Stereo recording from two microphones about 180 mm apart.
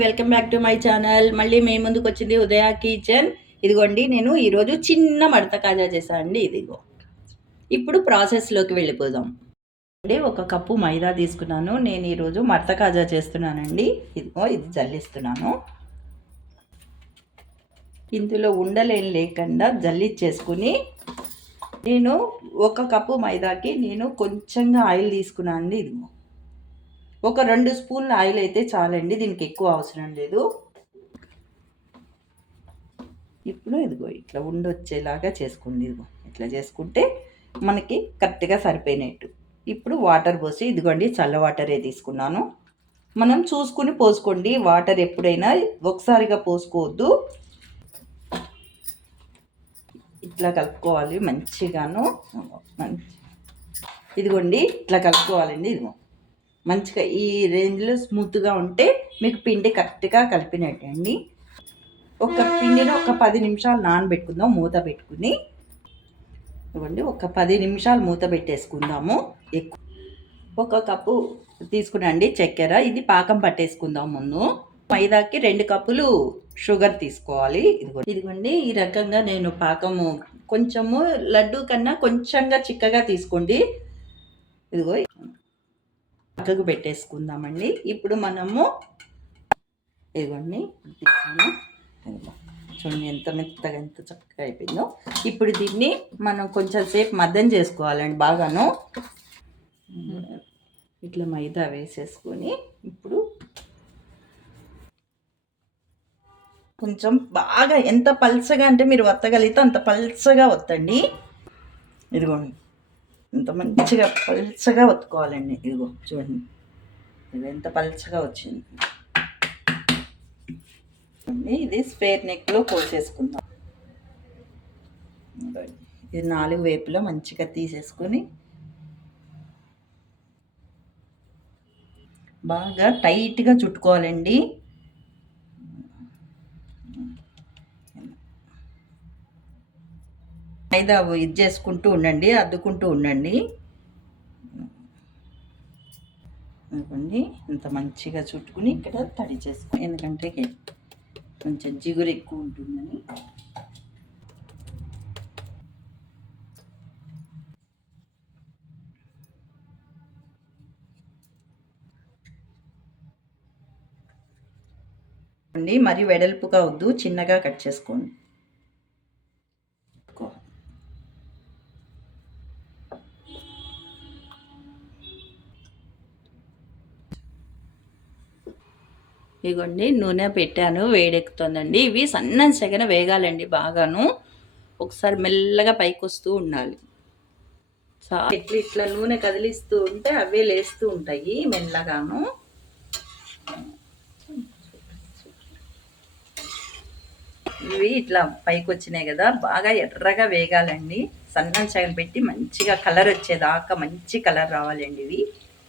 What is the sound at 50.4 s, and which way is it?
Speech, 40° right (ahead or behind).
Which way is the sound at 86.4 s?
35° right (ahead or behind).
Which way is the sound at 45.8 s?
35° right (ahead or behind).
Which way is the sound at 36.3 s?
35° right (ahead or behind).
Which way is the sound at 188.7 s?
20° right (ahead or behind).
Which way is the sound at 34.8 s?
90° right.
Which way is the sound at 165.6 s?
45° right (ahead or behind).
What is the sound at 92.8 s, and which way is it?
Speech, 35° right (ahead or behind).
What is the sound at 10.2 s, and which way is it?
Speech, 45° right (ahead or behind).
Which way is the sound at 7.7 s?
35° right (ahead or behind).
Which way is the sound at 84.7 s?
35° right (ahead or behind).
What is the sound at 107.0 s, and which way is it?
A woman's voice, 65° right (ahead or behind).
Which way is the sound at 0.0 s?
35° right (ahead or behind).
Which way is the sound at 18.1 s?
45° right (ahead or behind).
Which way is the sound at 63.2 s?
40° right (ahead or behind).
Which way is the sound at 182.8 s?
30° left (ahead or behind).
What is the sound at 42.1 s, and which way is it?
Speech, 30° right (ahead or behind).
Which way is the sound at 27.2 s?
35° right (ahead or behind).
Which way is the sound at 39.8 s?
40° right (ahead or behind).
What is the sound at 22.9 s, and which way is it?
Speech, 40° right (ahead or behind).